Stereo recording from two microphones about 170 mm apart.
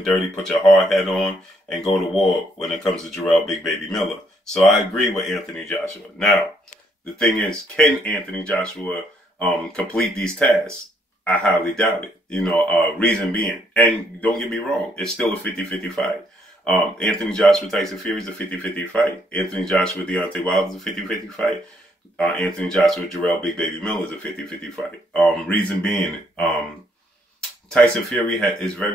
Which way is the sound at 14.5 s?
5° left (ahead or behind).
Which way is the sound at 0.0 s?
5° left (ahead or behind).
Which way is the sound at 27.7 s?
Centre (ahead or behind).